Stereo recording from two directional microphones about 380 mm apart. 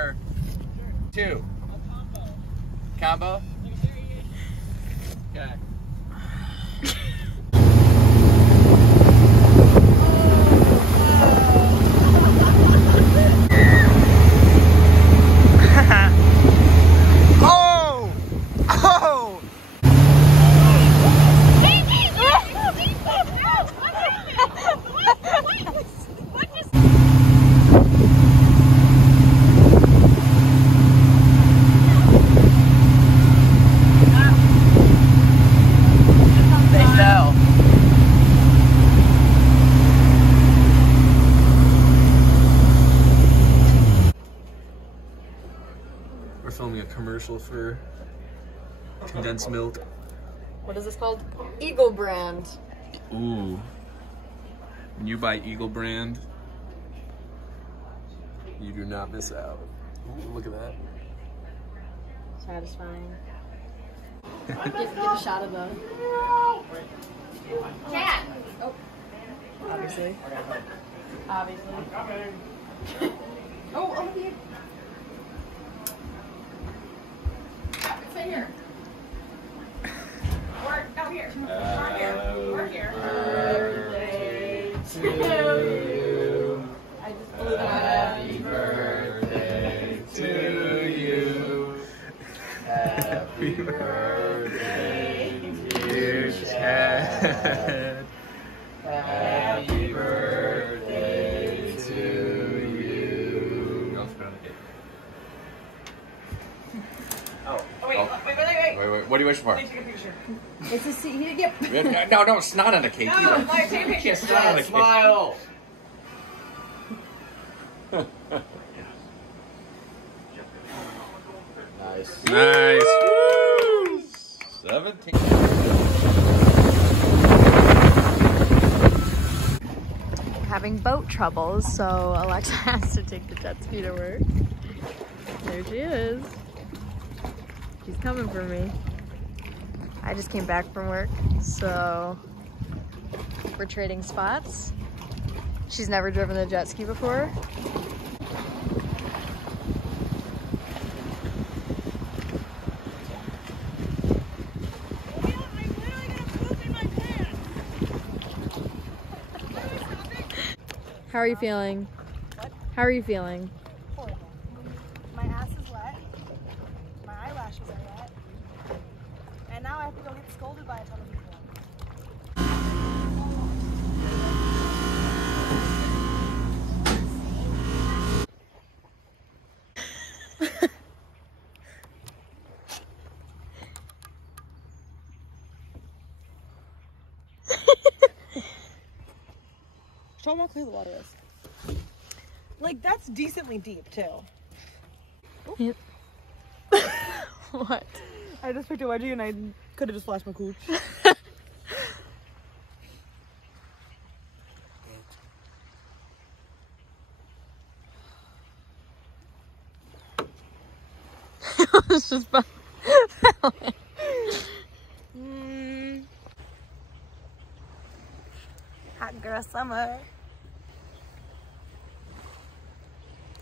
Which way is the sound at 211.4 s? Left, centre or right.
Centre.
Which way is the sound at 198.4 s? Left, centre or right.
Centre.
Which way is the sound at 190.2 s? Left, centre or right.
Centre.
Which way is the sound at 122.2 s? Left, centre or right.
Centre.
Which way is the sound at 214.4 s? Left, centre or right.
Centre.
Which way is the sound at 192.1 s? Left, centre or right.
Centre.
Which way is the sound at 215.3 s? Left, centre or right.
Right.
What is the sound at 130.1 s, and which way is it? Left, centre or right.
Speech, centre.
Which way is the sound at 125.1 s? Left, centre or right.
Right.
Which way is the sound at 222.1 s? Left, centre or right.
Centre.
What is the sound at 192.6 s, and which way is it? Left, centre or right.
Speech, centre.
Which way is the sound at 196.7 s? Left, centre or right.
Centre.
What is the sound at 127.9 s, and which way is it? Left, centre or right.
Wind noise, centre.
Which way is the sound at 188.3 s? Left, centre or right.
Centre.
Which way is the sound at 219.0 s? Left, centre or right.
Centre.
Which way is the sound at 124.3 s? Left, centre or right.
Right.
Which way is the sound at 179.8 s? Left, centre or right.
Centre.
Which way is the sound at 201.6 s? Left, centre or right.
Centre.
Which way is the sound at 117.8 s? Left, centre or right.
Right.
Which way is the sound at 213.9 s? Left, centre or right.
Centre.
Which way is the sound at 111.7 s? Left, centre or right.
Right.